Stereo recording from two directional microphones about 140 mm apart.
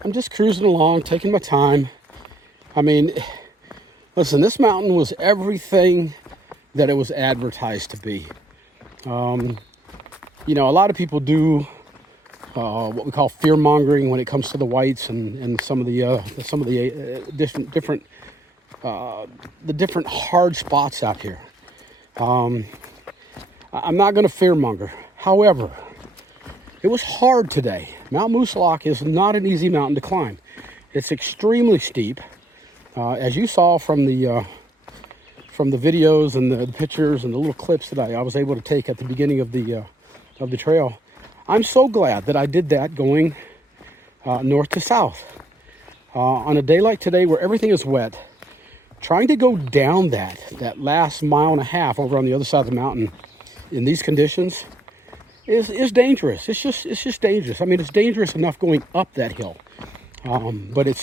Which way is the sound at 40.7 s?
20° right (ahead or behind).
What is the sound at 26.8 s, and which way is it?
Speech, 20° right (ahead or behind).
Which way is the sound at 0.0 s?
25° right (ahead or behind).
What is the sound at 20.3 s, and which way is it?
Speech, 20° right (ahead or behind).